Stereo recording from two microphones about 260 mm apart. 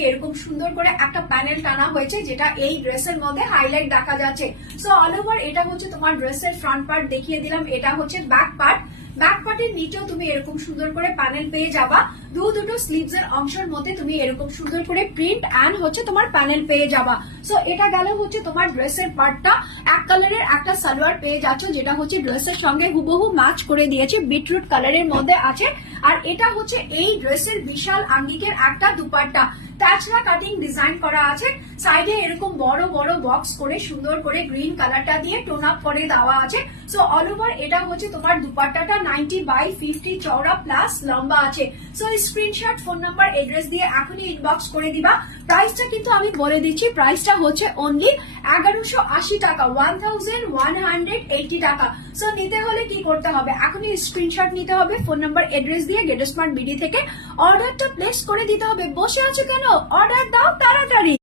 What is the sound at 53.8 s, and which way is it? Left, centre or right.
A woman's voice, centre.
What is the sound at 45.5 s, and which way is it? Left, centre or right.
A woman's voice, centre.